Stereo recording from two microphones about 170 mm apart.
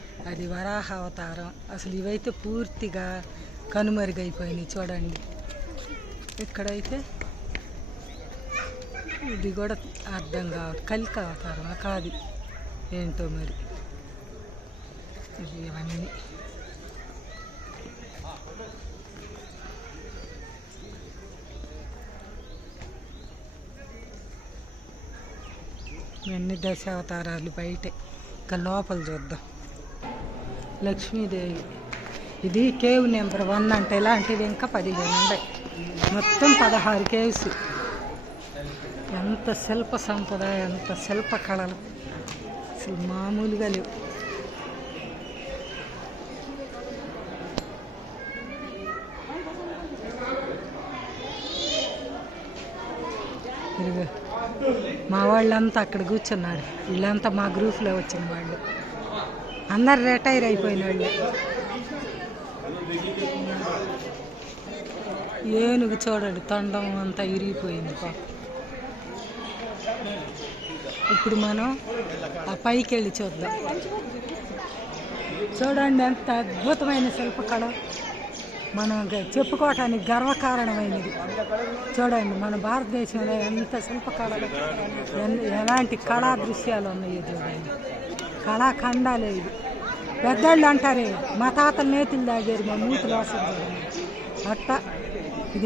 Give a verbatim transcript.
అది వరాహ అవతారం. అసలు ఇవైతే పూర్తిగా కనుమరుగైపోయినాయి చూడండి. ఇక్కడైతే ఇది కూడా అర్థం కాదు, కలికి అవతారమా కాదు ఏంటో మరి. ఇవన్నీ ఇవన్నీ దశావతారాలు బయటే. ఇక లోపల చూద్దాం. లక్ష్మీదేవి ఇది కేవ్ నెంబర్ వన్ అంటే ఇలాంటివి ఇంకా పదిహేను ఉన్నాయి. మొత్తం పదహారు కేవ్స్. ఎంత శిల్ప సంపద, ఎంత శిల్ప కళలు అసలు మామూలుగా లేవు. మా వాళ్ళంతా అక్కడ కూర్చున్నారు. వీళ్ళంతా మా గ్రూప్లో వచ్చిన వాళ్ళు, అందరు రిటైర్ అయిపోయిన వాళ్ళే. ఏనుగు చూడండి, తొండం అంతా ఇరిగిపోయింది పాప. ఇప్పుడు మనం ఆ పైకి వెళ్ళి చూద్దాం. చూడండి ఎంత అద్భుతమైన శిల్పకళ, మనం చెప్పుకోవటానికి గర్వకారణమైనది. చూడండి మన భారతదేశంలో ఎంత శిల్పకళలు, ఎలాంటి కళా దృశ్యాలు ఉన్నాయో చూడండి. కళాఖండాలే ఇది. పెద్దోళ్ళు అంటారే మా తాతలు నేతులు తాగారు, మా మూతులు వస్తుంది అట్ట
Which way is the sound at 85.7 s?
10° left (ahead or behind).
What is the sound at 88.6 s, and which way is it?
A man's voice, 5° left (ahead or behind).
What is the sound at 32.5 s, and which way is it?
A man's voice, 10° left (ahead or behind).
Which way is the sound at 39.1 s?
10° left (ahead or behind).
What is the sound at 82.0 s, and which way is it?
A man's voice, 5° left (ahead or behind).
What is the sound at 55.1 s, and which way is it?
A man's voice, 10° right (ahead or behind).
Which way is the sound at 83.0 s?
65° left (ahead or behind).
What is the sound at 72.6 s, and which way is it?
A man's voice, 5° left (ahead or behind).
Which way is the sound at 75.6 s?
Centre (ahead or behind).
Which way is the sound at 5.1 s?
30° right (ahead or behind).